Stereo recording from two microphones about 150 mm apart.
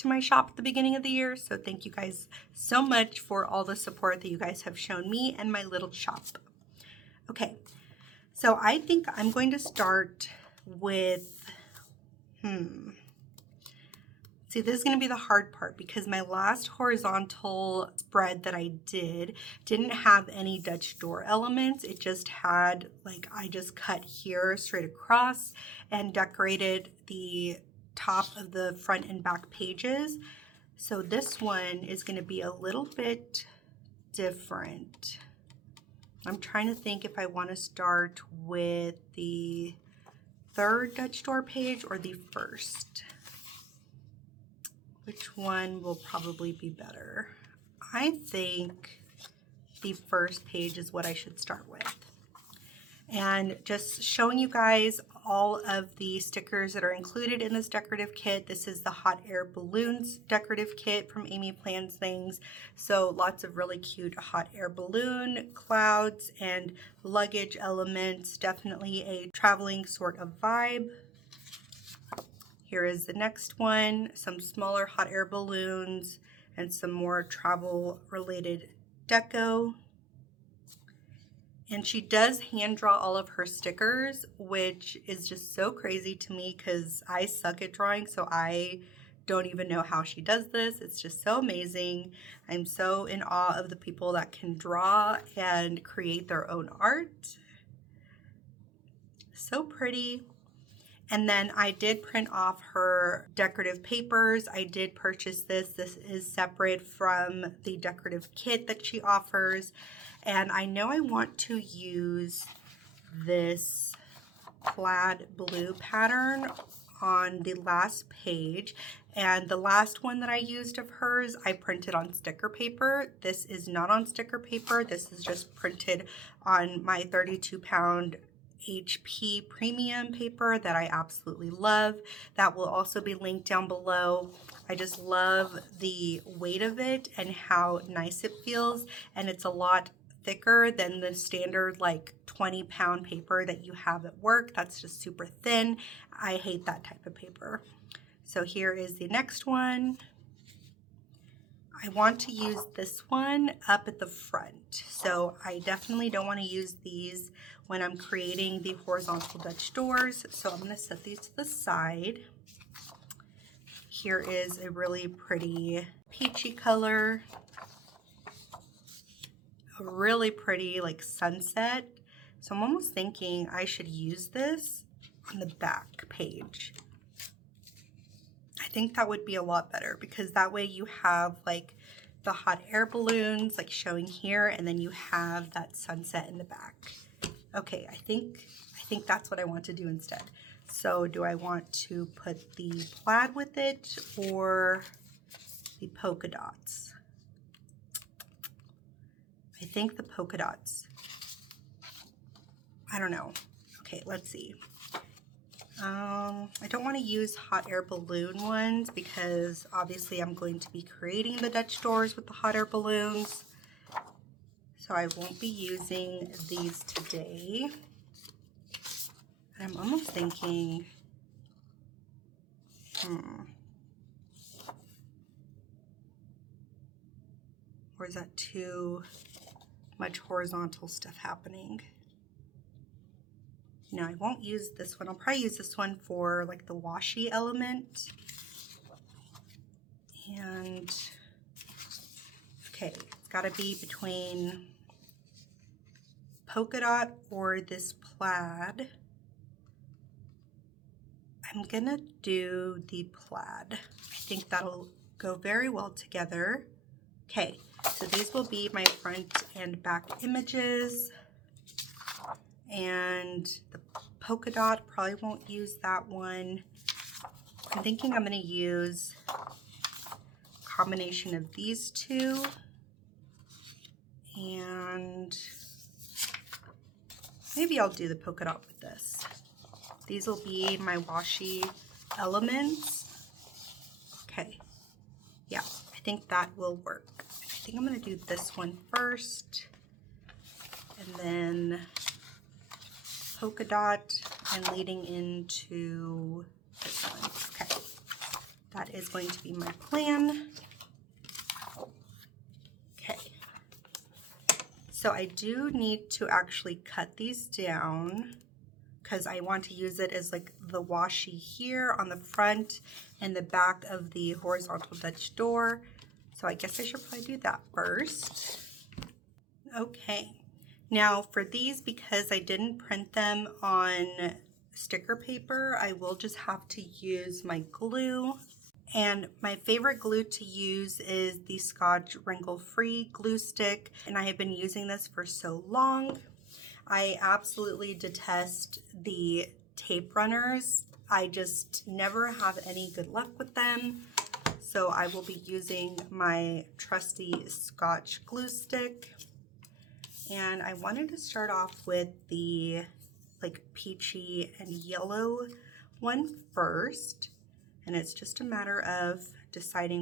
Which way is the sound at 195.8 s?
5° left (ahead or behind).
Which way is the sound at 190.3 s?
20° left (ahead or behind).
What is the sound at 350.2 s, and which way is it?
Speech, 20° left (ahead or behind).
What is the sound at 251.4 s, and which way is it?
Speech, 5° left (ahead or behind).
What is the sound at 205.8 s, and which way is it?
Speech, 5° left (ahead or behind).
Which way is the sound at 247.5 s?
5° left (ahead or behind).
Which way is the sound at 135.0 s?
10° left (ahead or behind).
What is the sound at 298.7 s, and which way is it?
Speech, centre (ahead or behind).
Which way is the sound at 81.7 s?
5° left (ahead or behind).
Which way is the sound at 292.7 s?
Centre (ahead or behind).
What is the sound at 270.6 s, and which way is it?
Speech, 10° left (ahead or behind).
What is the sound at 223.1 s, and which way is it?
Speech, 5° left (ahead or behind).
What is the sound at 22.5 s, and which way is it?
Speech, 10° left (ahead or behind).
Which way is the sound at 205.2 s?
60° left (ahead or behind).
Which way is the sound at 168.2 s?
30° left (ahead or behind).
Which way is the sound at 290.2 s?
Centre (ahead or behind).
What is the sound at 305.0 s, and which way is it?
A woman's voice, 10° left (ahead or behind).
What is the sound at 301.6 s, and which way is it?
Chewing, 5° left (ahead or behind).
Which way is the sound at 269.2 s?
20° left (ahead or behind).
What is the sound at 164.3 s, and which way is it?
Speech, 10° left (ahead or behind).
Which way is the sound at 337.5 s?
25° left (ahead or behind).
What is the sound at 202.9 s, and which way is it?
Speech, 5° left (ahead or behind).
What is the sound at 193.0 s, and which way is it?
Speech, 10° left (ahead or behind).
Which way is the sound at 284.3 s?
5° left (ahead or behind).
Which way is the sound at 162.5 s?
5° right (ahead or behind).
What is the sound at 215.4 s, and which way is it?
Speech, 5° left (ahead or behind).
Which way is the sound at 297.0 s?
5° left (ahead or behind).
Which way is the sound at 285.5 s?
5° left (ahead or behind).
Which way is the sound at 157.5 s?
5° left (ahead or behind).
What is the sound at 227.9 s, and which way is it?
Speech, 10° left (ahead or behind).